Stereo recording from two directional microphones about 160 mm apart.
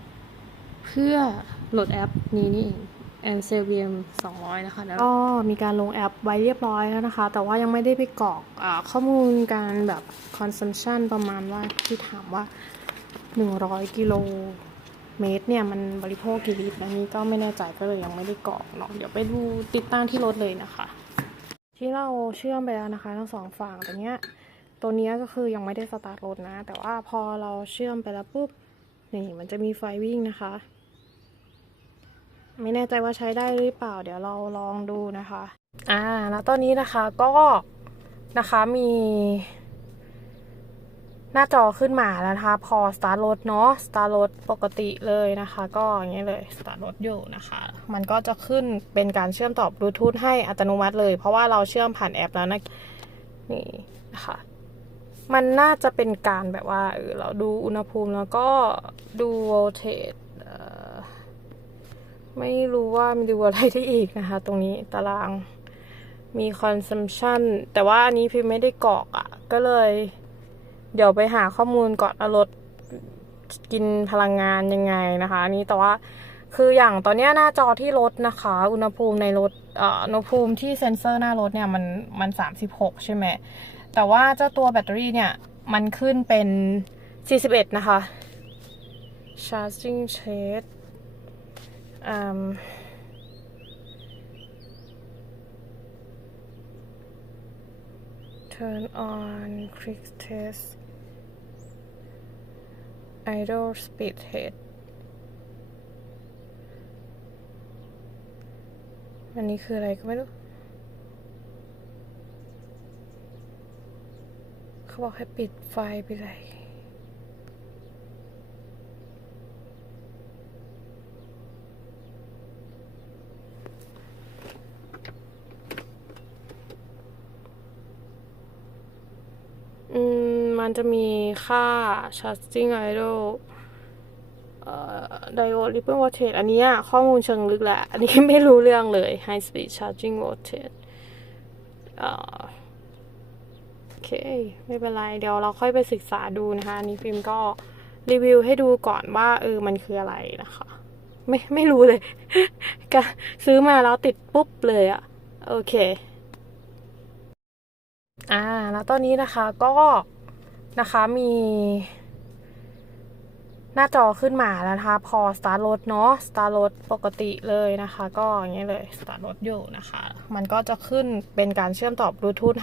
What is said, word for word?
เพื่อโหลดแอปนี้นี่เอง แอนเซเวียม สองร้อยนะคะก็มีการลงแอปไว้เรียบร้อยแล้วนะคะแต่ว่ายังไม่ได้ไปกรอกอ่าข้อมูลการแบบ consumption ประมาณว่าที่ถามว่าหนึ่งร้อยกิโลเมตรเนี่ยมันบริโภคกี่ลิตรอันนี้ก็ไม่แน่ใจก็เลยยังไม่ได้กรอกเนาะเดี๋ยวไปดูติดตั้งที่รถเลยนะคะที่เราเชื่อมไปแล้วนะคะทั้งสองฝั่งแต่เนี้ยตัวนี้ก็คือยังไม่ได้สตาร์ทรถนะแต่ว่าพอเราเชื่อมไปแล้วปุ๊บนี่มันจะมีไฟวิ่งนะคะไม่แน่ใจว่าใช้ได้หรือเปล่าเดี๋ยวเราลองดูนะคะอ่าแล้วตอนนี้นะคะก็นะคะมีหน้าจอขึ้นมาแล้วนะคะพอสตาร์ทรถเนาะสตาร์ทรถปกติเลยนะคะก็อย่างนี้เลยสตาร์ทรถอยู่นะคะมันก็จะขึ้นเป็นการเชื่อมต่อบลูทูธให้อัตโนมัติเลยเพราะว่าเราเชื่อมผ่านแอปแล้วนะนี่นะคะมันน่าจะเป็นการแบบว่าเออเราดูอุณหภูมิแล้วก็ดูโวลเทจไม่รู้ว่ามีดูอะไรได้อีกนะคะตรงนี้ตารางมี consumption แต่ว่าอันนี้พี่ไม่ได้กรอกอ่ะก็เลยเดี๋ยวไปหาข้อมูลก่อนว่ารถกินพลังงานยังไงนะคะอันนี้แต่ว่าคืออย่างตอนนี้หน้าจอที่รถนะคะอุณหภูมิในรถเอ่ออุณหภูมิที่เซ็นเซอร์หน้ารถเนี่ยมันมันสามสิบหกใช่ไหมแต่ว่าเจ้าตัวแบตเตอรี่เนี่ยมันขึ้นเป็นสี่สิบเอ็ดนะคะ charging state อืมturn on quick test idle speed test อันนี้คืออะไรก็ไม่รู้เขาบอกให้ปิดไฟไปเลยอืมมันจะมีค่า charging idle เอ่อ diode ripple voltage อันนี้ข้อมูลเชิงลึกแหละอันนี้ไม่รู้เรื่องเลย high speed charging voltage เอ่อโอเคไม่เป็นไรเดี๋ยวเราค่อยไปศึกษาดูนะคะอันนี้ฟิล์มก็รีวิวให้ดูก่อนว่าเออมันคืออะไรนะคะไม่ไม่รู้เลย ก็ซื้อมาแล้วติดปุ๊บเลยอะโอเคอ่าแล้วตอนนี้นะคะก็นะคะมีหน้าจอขึ้นมาแล้วนะคะพอสตาร์ทรถเนาะสตาร์ทรถปกติเลยนะคะก็อย่างนี้เลยสตาร์ทรถอยู่นะคะมันก็จะขึ้นเป็นการเชื่อมต่อบลูทูธ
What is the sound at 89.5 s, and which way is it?
Speech, 15° right (ahead or behind).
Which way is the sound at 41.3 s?
10° right (ahead or behind).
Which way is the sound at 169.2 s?
40° right (ahead or behind).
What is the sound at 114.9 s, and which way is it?
A woman's voice, 10° right (ahead or behind).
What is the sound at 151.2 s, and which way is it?
A woman's voice, 20° right (ahead or behind).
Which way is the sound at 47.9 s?
25° right (ahead or behind).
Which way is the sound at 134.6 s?
15° right (ahead or behind).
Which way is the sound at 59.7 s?
25° right (ahead or behind).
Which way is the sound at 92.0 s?
10° right (ahead or behind).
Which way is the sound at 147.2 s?
20° right (ahead or behind).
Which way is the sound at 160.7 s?
10° right (ahead or behind).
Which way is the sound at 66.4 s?
15° right (ahead or behind).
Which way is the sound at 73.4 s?
15° right (ahead or behind).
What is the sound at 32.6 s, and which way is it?
Speech, 20° right (ahead or behind).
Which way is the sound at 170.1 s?
25° right (ahead or behind).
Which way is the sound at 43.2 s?
10° right (ahead or behind).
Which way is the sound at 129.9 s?
Centre (ahead or behind).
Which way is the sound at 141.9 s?
10° right (ahead or behind).